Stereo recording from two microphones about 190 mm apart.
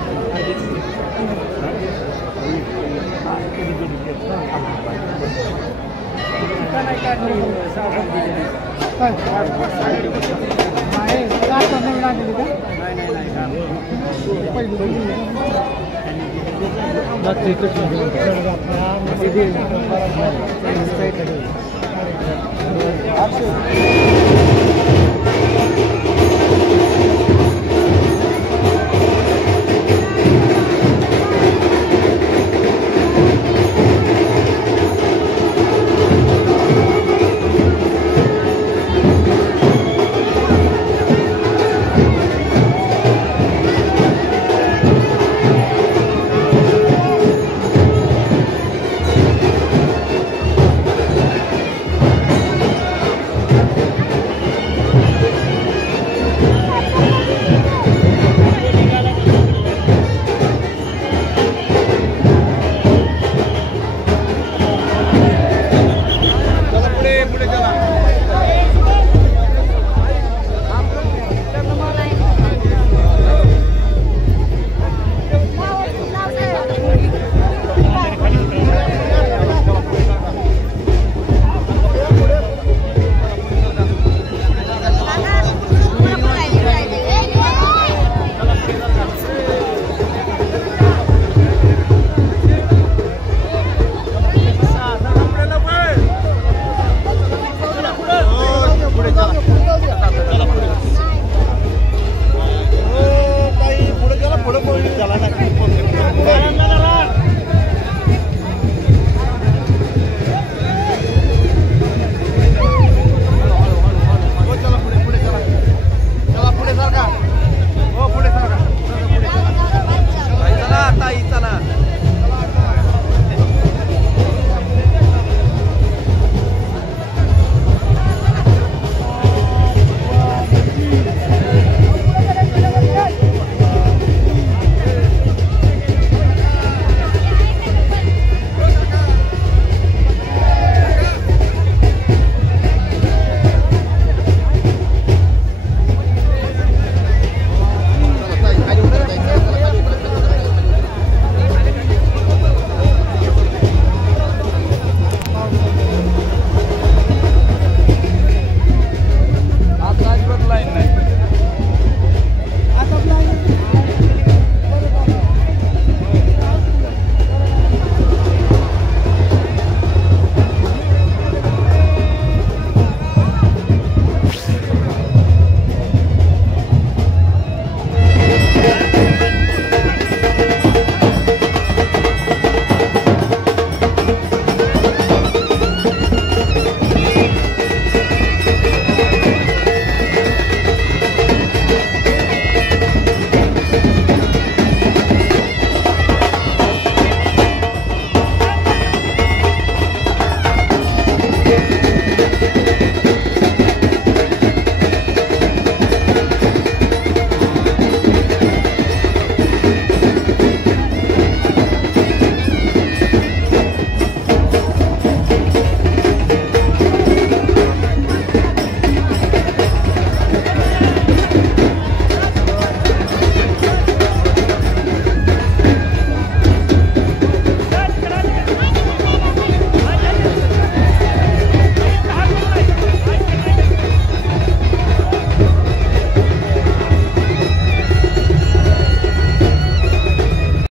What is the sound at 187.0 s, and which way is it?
Music, 45° right (ahead or behind).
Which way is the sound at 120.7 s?
5° right (ahead or behind).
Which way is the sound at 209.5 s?
60° right (ahead or behind).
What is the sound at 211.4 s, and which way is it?
Music, 60° right (ahead or behind).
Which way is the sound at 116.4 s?
25° left (ahead or behind).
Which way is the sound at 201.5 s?
60° right (ahead or behind).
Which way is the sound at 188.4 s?
55° right (ahead or behind).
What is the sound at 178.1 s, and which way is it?
Music, 45° right (ahead or behind).